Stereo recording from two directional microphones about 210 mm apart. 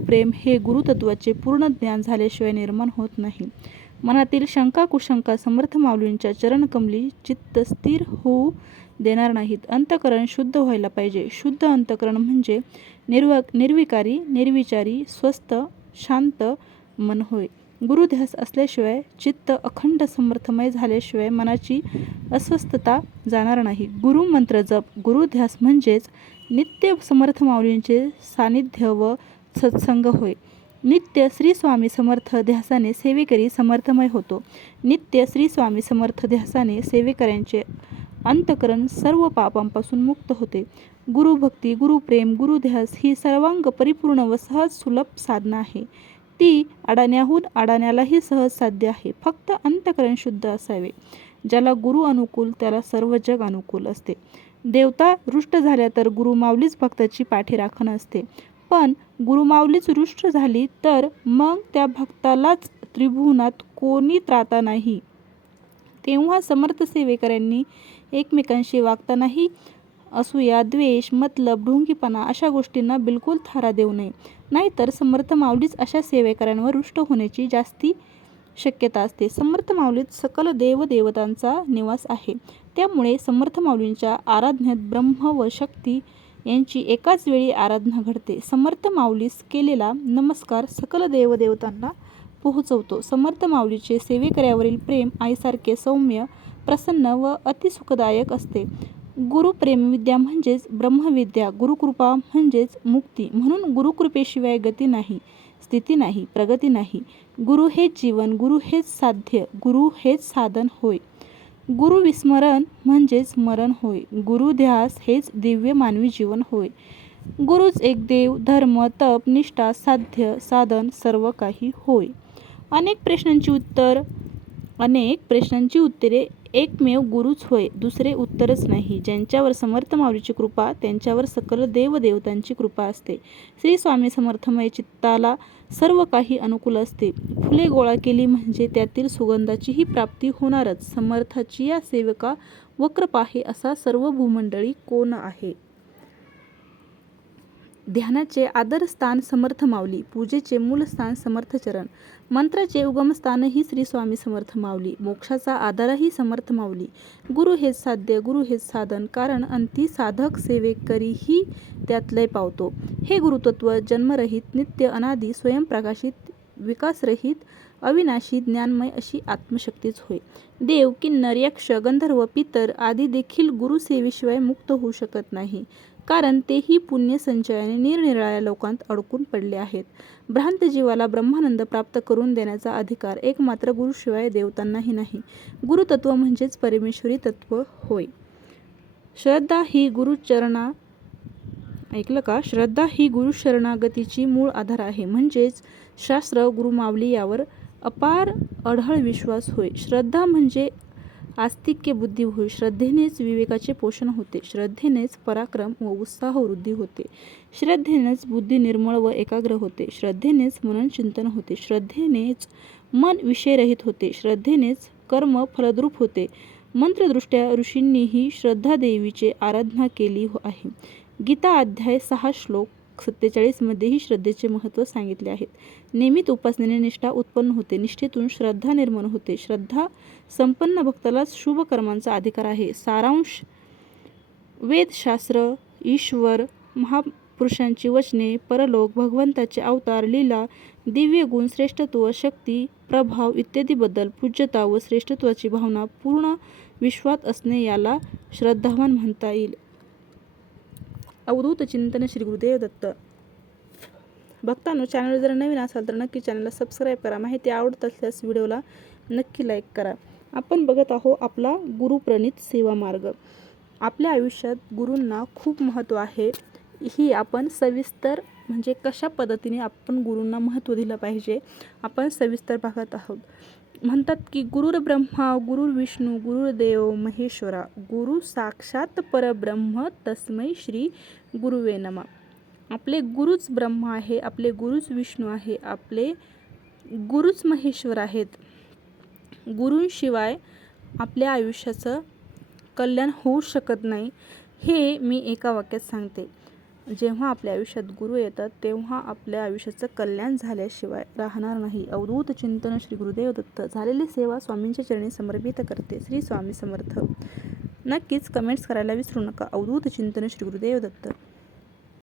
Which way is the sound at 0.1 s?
35° right (ahead or behind).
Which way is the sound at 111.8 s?
30° right (ahead or behind).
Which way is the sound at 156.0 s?
15° right (ahead or behind).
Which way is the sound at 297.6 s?
5° right (ahead or behind).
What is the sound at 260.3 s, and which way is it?
A woman's voice, 25° right (ahead or behind).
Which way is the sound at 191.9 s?
25° right (ahead or behind).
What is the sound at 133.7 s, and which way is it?
Speech, 30° right (ahead or behind).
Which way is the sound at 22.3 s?
30° right (ahead or behind).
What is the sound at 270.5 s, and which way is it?
A woman's voice, 5° left (ahead or behind).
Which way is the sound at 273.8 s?
5° left (ahead or behind).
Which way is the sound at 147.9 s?
20° right (ahead or behind).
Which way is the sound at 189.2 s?
25° right (ahead or behind).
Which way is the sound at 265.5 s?
5° right (ahead or behind).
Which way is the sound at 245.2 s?
35° right (ahead or behind).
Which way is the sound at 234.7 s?
35° right (ahead or behind).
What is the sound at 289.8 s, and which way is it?
Speech, centre (ahead or behind).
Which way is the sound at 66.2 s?
25° right (ahead or behind).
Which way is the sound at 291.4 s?
Centre (ahead or behind).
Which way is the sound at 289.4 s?
Centre (ahead or behind).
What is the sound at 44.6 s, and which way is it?
Speech, 30° right (ahead or behind).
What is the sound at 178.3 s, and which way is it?
A woman's voice, 15° right (ahead or behind).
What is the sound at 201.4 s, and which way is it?
A woman's voice, 20° right (ahead or behind).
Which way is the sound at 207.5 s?
30° right (ahead or behind).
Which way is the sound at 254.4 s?
5° left (ahead or behind).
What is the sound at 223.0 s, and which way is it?
Speech, 25° right (ahead or behind).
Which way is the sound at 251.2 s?
20° right (ahead or behind).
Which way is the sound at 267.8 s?
5° left (ahead or behind).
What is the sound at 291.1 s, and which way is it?
Speech, 20° left (ahead or behind).